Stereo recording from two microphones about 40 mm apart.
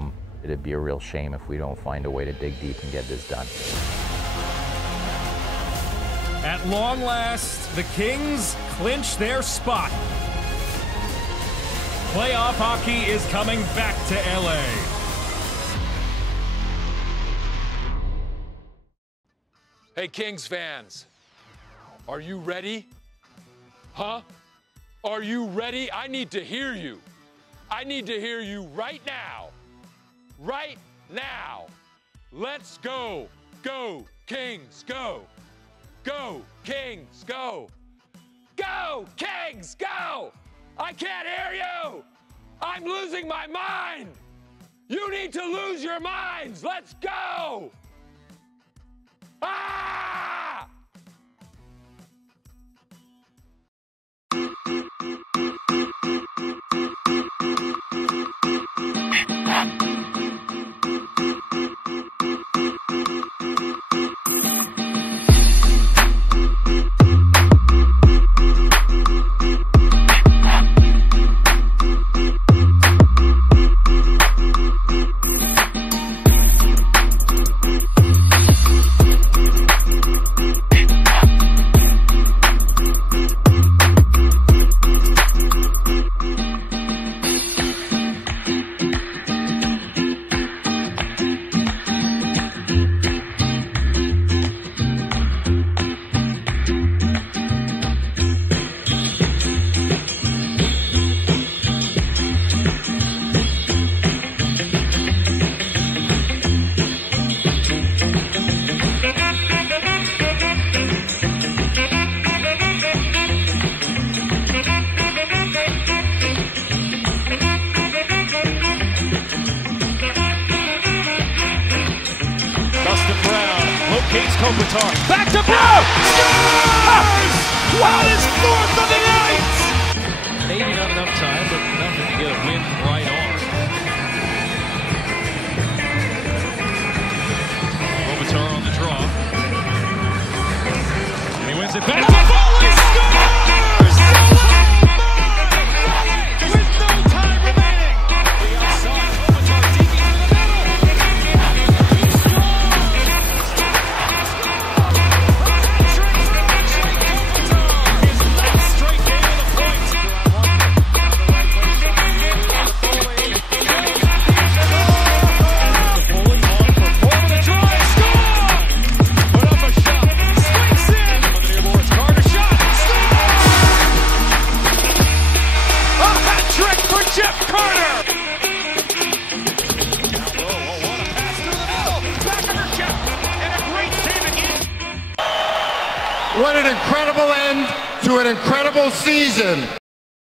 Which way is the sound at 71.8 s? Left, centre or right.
Right.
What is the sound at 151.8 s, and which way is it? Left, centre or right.
Music, right.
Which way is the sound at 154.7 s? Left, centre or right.
Right.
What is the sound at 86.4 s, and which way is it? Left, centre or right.
Music, right.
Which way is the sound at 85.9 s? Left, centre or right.
Right.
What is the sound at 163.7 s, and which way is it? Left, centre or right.
Music, right.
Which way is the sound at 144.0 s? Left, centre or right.
Right.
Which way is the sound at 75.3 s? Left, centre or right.
Right.